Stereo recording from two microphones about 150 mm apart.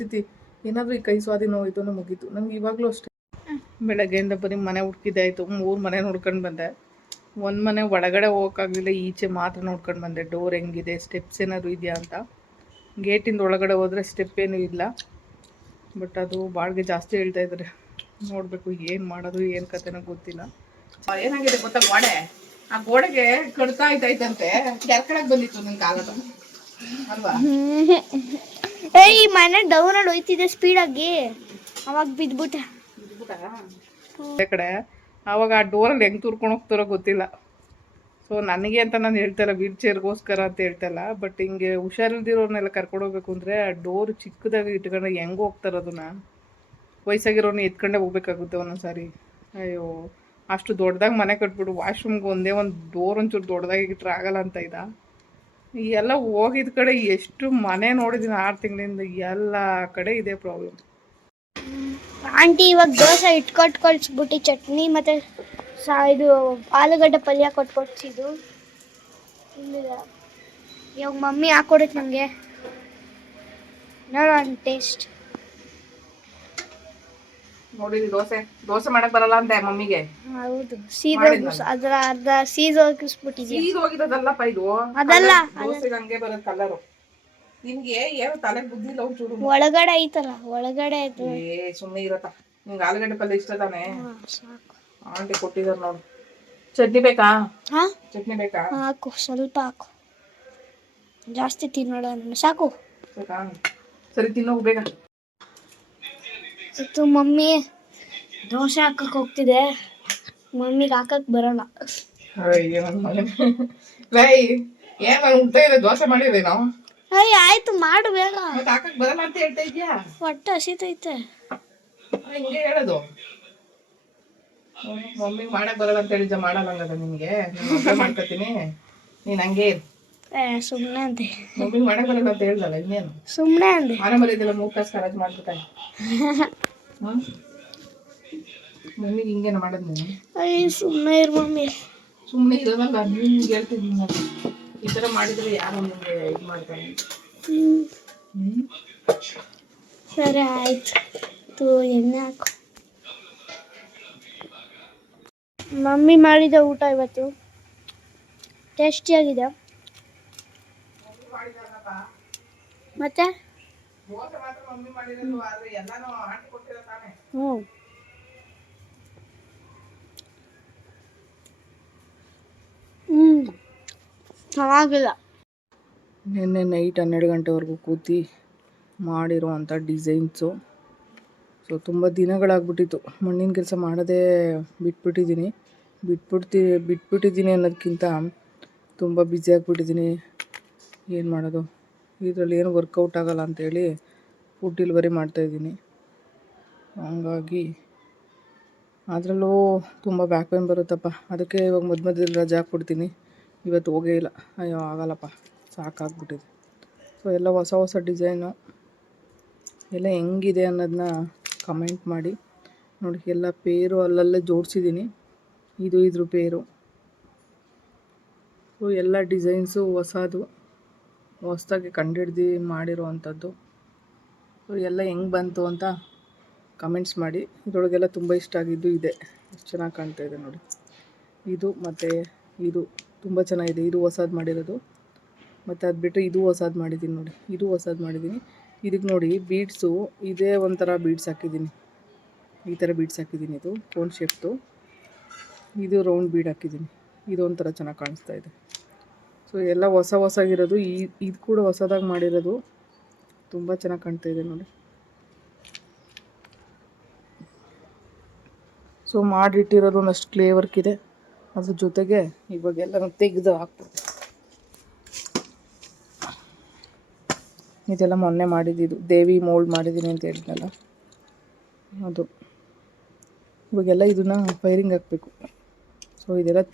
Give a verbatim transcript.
ಸ್ಥಿತಿ ಏನಾದರೂ ಈ ಕೈ ಸ್ವಾಧೀನ ಹೋಯ್ತು ಅನ್ನೋ ಮುಗೀತು. ನನಗೆ ಇವಾಗಲೂ ಅಷ್ಟೇ, ಬೆಳಗ್ಗೆಯಿಂದ ಬರೀ ಮನೆ ಹುಡುಕಿದೆ ಆಯಿತು, ಮೂರು ಮನೆ ನೋಡ್ಕೊಂಡು ಬಂದೆ. ಒಂದು ಮನೆ ಒಳಗಡೆ ಹೋಗೋಕ್ಕಾಗಲಿಲ್ಲ, ಈಚೆ ಮಾತ್ರ ನೋಡ್ಕೊಂಡು ಬಂದೆ. ಡೋರ್ ಹೆಂಗಿದೆ, ಸ್ಟೆಪ್ಸ್ ಏನಾದರೂ ಇದೆಯಾ ಅಂತ. ಗೇಟಿಂದ ಒಳಗಡೆ ಹೋದರೆ ಸ್ಟೆಪ್ ಏನೂ ಇಲ್ಲ, ಬಟ್ ಅದು ಬಾಡಿಗೆ ಜಾಸ್ತಿ ಹೇಳ್ತಾ ಇದ್ದಾರೆ. ನೋಡಬೇಕು ಏನು ಮಾಡೋದು ಏನು ಕತೆನೋ ಗೊತ್ತಿಲ್ಲ. ಏನಾಗಿದೆ ಗೊತ್ತಾ, ಗೋಡೆ ಆ ಗೋಡೆಗೆ ಕಡ್ತಾ ಇದ್ದಾಯ್ತಂತೆ, ಕೆರ್ಕಡಕ್ಕೆ ಬಂದಿತ್ತು ನಂಗೆ ಆಗಲ್ಲ ಅಲ್ವಾ. ಈ ಮನೆ ಡೌನ್ ಅಲ್ಲಿ ಹೋಯ್ತಿದೆ ಸ್ಪೀಡಾಗಿ, ಅವಾಗ ಬಿದ್ಬಿಟ್ಟ ಆ ಕಡೆ. ಆವಾಗ ಆ ಡೋರಲ್ಲಿ ಹೆಂಗೆ ತುರ್ಕೊಂಡು ಹೋಗ್ತಾರೋ ಗೊತ್ತಿಲ್ಲ. ಸೊ ನನಗೆ ಅಂತ ನಾನು ಹೇಳ್ತಾಯಿಲ್ಲ, ವೀಲ್ ಚೇರ್ಗೋಸ್ಕರ ಅಂತ ಹೇಳ್ತಾಯಿಲ್ಲ, ಬಟ್ ಹಿಂಗೆ ಹುಷಾರಿಲ್ದಿರೋರ್ನೆಲ್ಲ ಕರ್ಕೊಂಡು ಹೋಗ್ಬೇಕು ಅಂದರೆ ಆ ಡೋರ್ ಚಿಕ್ಕದಾಗಿ ಇಟ್ಕೊಂಡ್ರೆ ಹೆಂಗೆ ಹೋಗ್ತಾರೆ ಅದನ್ನು. ವಯಸ್ಸಾಗಿರೋನ್ನ ಎತ್ಕೊಂಡೇ ಹೋಗ್ಬೇಕಾಗುತ್ತೆ ಒಂದೊಂದು ಸಾರಿ. ಅಯ್ಯೋ ಅಷ್ಟು ದೊಡ್ಡದಾಗಿ ಮನೆ ಕಟ್ಬಿಟ್ಟು ವಾಶ್ರೂಮ್ಗೆ ಒಂದೇ ಒಂದು ಡೋರ್ ಒಂಚೂರು ದೊಡ್ಡದಾಗಿ ಇಟ್ಟರೆ ಆಗಲ್ಲ ಅಂತ ಇದ್ದ. ಎಲ್ಲ ಹೋಗಿದ ಕಡೆ ಎಷ್ಟು ಮನೆ ನೋಡಿದ್ದೀನಿ ಆರು ತಿಂಗಳಿಂದ, ಎಲ್ಲ ಕಡೆ ಇದೆ ಪ್ರಾಬ್ಲಮ್. ಆಂಟಿ ಇವಾಗ ದೋಸೆ ಇಟ್ಕೊಟ್ಟು ಕಳಿಸ್ಬಿಟ್ಟು ಚಟ್ನಿ ಮತ್ತು ಸಾ ಇದು ಆಲೂಗಡ್ಡೆ ಪಲ್ಯ ಕೊಟ್ಕೊಡ್ಸಿದ್ದು ಇಲ್ಲಿದೆ. ಇವಾಗ ಮಮ್ಮಿ ಹಾಕೊಡುತ್ತೆ ನನಗೆ, ನೋಡೋಣ ಟೇಸ್ಟ್. ನೋಡಿದ್ವಿ ದೋಸೆ ದೋಸೆ ಮಾಡಕ್ ಬರಲ್ಲ ಅಂತೆ ಮಮ್ಮಿಗೆ. ಹೌದು, ಸೀದೋಗಿ ಅದರ ಅರ್ಧ ಸೀದೋಗಿಸ್ಬಿಟ್ಟಿದ್ಯಾ. ಸೀದೋಗಿರೋದಲ್ಲಪ್ಪ ಇದು, ಅದಲ್ಲ ದೋಸೆಗೆ ಹಂಗೆ ಬರೋದು ಕಲರು. ನಿನ್ಗೆ ಏನು ತಲೆಗೆ ಬುದ್ಧಿ ಇಲ್ಲ ಒಂಚೂರು. ಒಳಗಡೆ ಐತಲ್ಲ, ಒಳಗಡೆ ಐತೆ. ಏ ಸುಮ್ಮನೆ ಇರತ್ತ, ನಿಂಗೆ ಆಲೂಗಡ್ಡೆ ಪಲ್ಯ ಇಷ್ಟ ತಾನೆ? ಆಂಟಿ ಕೊಟ್ಟಿದಾರ ನೋಡು. ಚಟ್ನಿ ಬೇಕಾ? ಹಾ ಚಟ್ನಿ ಬೇಕಾ? ಹಾಕು, ಸ್ವಲ್ಪ ಹಾಕು, ಜಾಸ್ತಿ ತಿನ್ನೋಣ. ಸಾಕು ಬೇಕಾ? ಸರಿ ತಿನ್ನೋಗು ಬೇಗ. ಇದು ಮಮ್ಮಿ ದೋಸೆ ಹಾಕಕ್ಕೆ ಹೋಗ್ತಿದೆ, ಮಮ್ಮಿಗೆ ಹಾಕಕ್ಕೆ ಬರಲ್ಲ. ದೋಸೆ ಮಾಡಿದ್ವಿ ನಾವು. ಅಯ್ಯ ಆಯ್ತು ಮಾಡು ಬೇಗ. ಹಾಕಕ್ಕೆ ಬರಲ್ಲ ಅಂತ ಹೇಳ್ತಾ ಇದ್ಯಾ? ಹೊಟ್ಟೆ ಹಸಿತೈತೆ. ಹಿಂಗೆ ಹೇಳೋದು, ಮಮ್ಮಿಗೆ ಮಾಡಕ್ ಬರಲ್ಲ ಅಂತ ಹೇಳಿದ್ದ. ಮಾಡಲ್ಲ ಹಂಗದ ನಿನ್ಗೆ, ಮಾಡ್ಕೊತೀನಿ ನೀನ್ ಹಂಗೆ ಸುಮ್ಮನೆ ಅಂತೆ. ಮಮ್ಮಿಗೆ ಮಾಡಕ್ ಬರಲ್ಲ ಅಂತ ಹೇಳ್ದಲ್ಲ, ಇನ್ನೇನು ಸುಮ್ಮನೆ ಅಂದೆ. ಮನೆ ಮರಿದಿಲ್ಲ, ಮೂರ್ ಕಾಸು ಖರಾಜ್ ಮಾಡ್ಬಿಟ್ಟಾನೆ. ಮಮ್ಮಿಗೆ ಹಿಂಗೇನ ಮಾಡೋದು ನೀನು? ಅಯ್ಯ ಸುಮ್ಮನೆ ಇರು ಮಮ್ಮಿ. ಸುಮ್ಮನೆ ಇರೋದಲ್ಲ, ನಿಮ್ಗೆ ಹೇಳ್ತಿದ್ದೀನಿ ನಾನು. ಈ ಥರ ಮಾಡಿದ್ರೆ ಯಾರು ನಿಮಗೆ ಇದು ಮಾಡ್ತಾರೆ? ಹ್ಞೂ ಸರಿ ಆಯ್ತು, ಎಣ್ಣೆ ಹಾಕು. ಮಮ್ಮಿ ಮಾಡಿದ ಊಟ ಇವತ್ತು ಟೇಸ್ಟಿಯಾಗಿದೆ. ಮತ್ತೆ ಹ್ಞೂ ಹ್ಞೂ ಚೆನ್ನಾಗಿಲ್ಲ. ನಿನ್ನೆ ನೈಟ್ ಹನ್ನೆರಡು ಗಂಟೆವರೆಗೂ ಕೂತಿ ಮಾಡಿರೋವಂಥ ಡಿಸೈನ್ಸು. ಸೊ ತುಂಬ ದಿನಗಳಾಗ್ಬಿಟ್ಟಿತ್ತು, ಮಣ್ಣಿನ ಕೆಲಸ ಮಾಡೋದೇ ಬಿಟ್ಬಿಟ್ಟಿದ್ದೀನಿ. ಬಿಟ್ಬಿಡ್ತಿ ಬಿಟ್ಬಿಟ್ಟಿದ್ದೀನಿ ಅನ್ನೋದಕ್ಕಿಂತ ತುಂಬ ಬ್ಯುಸಿ ಆಗಿಬಿಟ್ಟಿದ್ದೀನಿ. ಏನು ಮಾಡೋದು, ಇದರಲ್ಲಿ ಏನು ವರ್ಕೌಟ್ ಆಗೋಲ್ಲ ಅಂಥೇಳಿ ಫುಡ್ ಡೆಲಿವರಿ ಮಾಡ್ತಾಯಿದ್ದೀನಿ. ಹಂಗಾಗಿ ಅದರಲ್ಲೂ ತುಂಬ ಬ್ಯಾಕ್ ಪೇನ್ ಬರುತ್ತಪ್ಪ. ಅದಕ್ಕೆ ಇವಾಗ ಮಧ್ಯ ಮಧ್ಯದಲ್ಲಿ ರಜೆ ಹಾಕ್ಬಿಡ್ತೀನಿ. ಇವತ್ತು ಹೋಗೇ ಇಲ್ಲ, ಅಯ್ಯೋ ಆಗಲ್ಲಪ್ಪ, ಸಾಕಾಗ್ಬಿಟ್ಟಿದೆ. ಸೊ ಎಲ್ಲ ಹೊಸ ಹೊಸ ಡಿಸೈನು ಎಲ್ಲ ಹೆಂಗಿದೆ ಅನ್ನೋದನ್ನ ಕಮೆಂಟ್ ಮಾಡಿ. ನೋಡಿ ಎಲ್ಲ ಪೇರು ಅಲ್ಲಲ್ಲೇ ಜೋಡಿಸಿದ್ದೀನಿ, ಇದು ಇದ್ರ ಪೇರು. ಸೊ ಎಲ್ಲ ಡಿಸೈನ್ಸು ಹೊಸದು, ಹೊಸದಾಗಿ ಕಂಡುಹಿಡ್ದು ಮಾಡಿರೋವಂಥದ್ದು. ಸೊ ಎಲ್ಲ ಹೆಂಗೆ ಬಂತು ಅಂತ ಕಮೆಂಟ್ಸ್ ಮಾಡಿ. ಇದರೊಳಗೆಲ್ಲ ತುಂಬ ಇಷ್ಟ ಆಗಿದ್ದು ಇದೆ, ಎಷ್ಟು ಚೆನ್ನಾಗಿ ಕಾಣ್ತಾ ಇದೆ ನೋಡಿ. ಇದು ಮತ್ತು ಇದು ತುಂಬ ಚೆನ್ನಾಗಿದೆ, ಇದು ಹೊಸದು ಮಾಡಿರೋದು. ಮತ್ತು ಅದು ಬಿಟ್ಟರೆ ಇದು ಹೊಸದು ಮಾಡಿದ್ದೀನಿ ನೋಡಿ, ಇದು ಹೊಸದು ಮಾಡಿದ್ದೀನಿ. ಇದಕ್ಕೆ ನೋಡಿ ಬೀಡ್ಸು ಇದೇ ಒಂಥರ ಬೀಡ್ಸ್ ಹಾಕಿದ್ದೀನಿ, ಈ ಥರ ಬೀಡ್ಸ್ ಹಾಕಿದ್ದೀನಿ. ಇದು ಕೋನ್ ಶೇಪ್ದು, ಇದು ರೌಂಡ್ ಬೀಡ್ ಹಾಕಿದ್ದೀನಿ. ಇದು ಒಂಥರ ಚೆನ್ನಾಗಿ ಕಾಣಿಸ್ತಾ ಇದೆ. ಸೊ ಎಲ್ಲ ಹೊಸ ಹೊಸಾಗಿರೋದು. ಈ ಇದು ಕೂಡ ಹೊಸದಾಗಿ ಮಾಡಿರೋದು, ತುಂಬ ಚೆನ್ನಾಗಿ ಕಾಣ್ತಾ ಇದೆ ನೋಡಿ. ಸೊ ಮಾಡಿಟ್ಟಿರೋದು ಒಂದಷ್ಟು ಕ್ಲೇ ವರ್ಕ್ ಇದೆ, ಅದ್ರ ಜೊತೆಗೆ ಇವಾಗ ಎಲ್ಲ ತೆಗೆದು ಹಾಕ್ಬೋದು. ಇದೆಲ್ಲ ಮೊನ್ನೆ ಮಾಡಿದ್ದು ದೇವಿ ಮೋಲ್ಡ್ ಮಾಡಿದ್ದೀನಿ ಅಂತ ಹೇಳಿದ್ನಲ್ಲ ಅದು. ಇವಾಗೆಲ್ಲ ಇದನ್ನು ಫೈರಿಂಗ್ ಹಾಕಬೇಕು. ಸೊ ಇದೆಲ್ಲ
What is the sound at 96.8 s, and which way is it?
Speech, 10° right (ahead or behind).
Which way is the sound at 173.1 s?
10° right (ahead or behind).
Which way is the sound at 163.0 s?
Centre (ahead or behind).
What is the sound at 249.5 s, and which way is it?
Speech, 15° right (ahead or behind).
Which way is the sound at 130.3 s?
10° left (ahead or behind).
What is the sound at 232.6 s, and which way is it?
Speech, 5° right (ahead or behind).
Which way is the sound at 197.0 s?
Centre (ahead or behind).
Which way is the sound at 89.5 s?
Centre (ahead or behind).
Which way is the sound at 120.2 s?
25° left (ahead or behind).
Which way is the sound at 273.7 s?
25° right (ahead or behind).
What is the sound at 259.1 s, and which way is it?
A woman's voice, 15° right (ahead or behind).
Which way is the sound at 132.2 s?
40° left (ahead or behind).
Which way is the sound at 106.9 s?
20° left (ahead or behind).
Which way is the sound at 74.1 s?
10° left (ahead or behind).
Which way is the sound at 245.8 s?
Centre (ahead or behind).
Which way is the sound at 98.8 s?
Centre (ahead or behind).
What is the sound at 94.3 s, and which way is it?
Speech, 5° left (ahead or behind).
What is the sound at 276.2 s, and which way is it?
Speech, 15° right (ahead or behind).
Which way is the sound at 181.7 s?
Centre (ahead or behind).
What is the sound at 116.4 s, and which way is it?
A woman's voice, 30° left (ahead or behind).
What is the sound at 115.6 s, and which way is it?
Speech, 45° left (ahead or behind).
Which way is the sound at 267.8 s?
20° right (ahead or behind).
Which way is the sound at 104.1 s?
10° right (ahead or behind).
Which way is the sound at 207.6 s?
5° right (ahead or behind).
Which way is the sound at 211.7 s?
5° right (ahead or behind).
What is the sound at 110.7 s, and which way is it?
Speech, 35° left (ahead or behind).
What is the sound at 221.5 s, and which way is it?
Speech, 5° left (ahead or behind).